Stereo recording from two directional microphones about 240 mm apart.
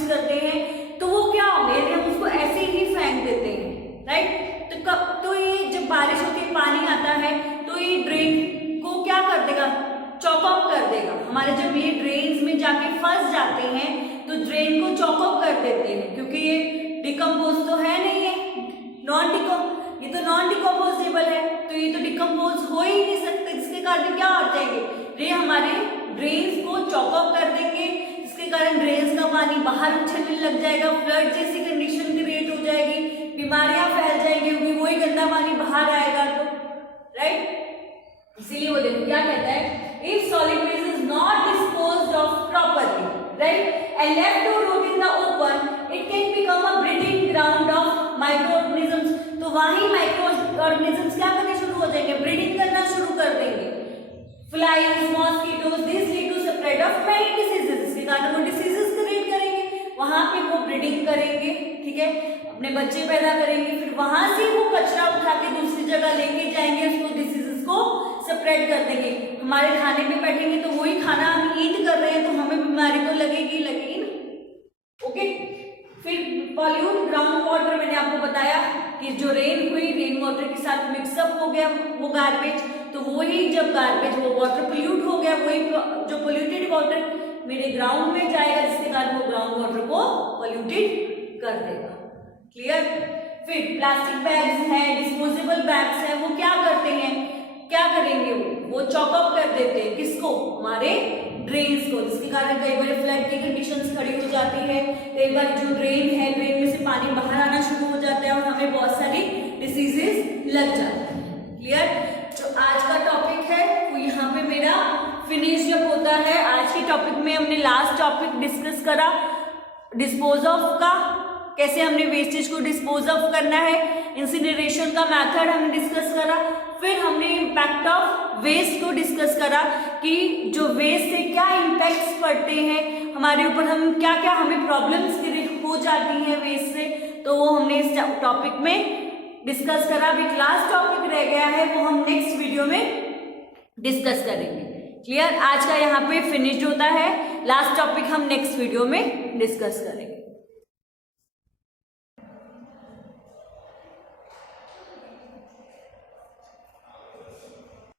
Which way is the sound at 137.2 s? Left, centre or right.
Centre.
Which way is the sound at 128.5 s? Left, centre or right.
Centre.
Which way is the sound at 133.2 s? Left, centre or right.
Centre.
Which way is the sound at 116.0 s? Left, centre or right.
Centre.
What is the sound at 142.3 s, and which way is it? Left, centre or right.
A woman's voice, centre.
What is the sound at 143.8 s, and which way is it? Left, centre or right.
A woman's voice, centre.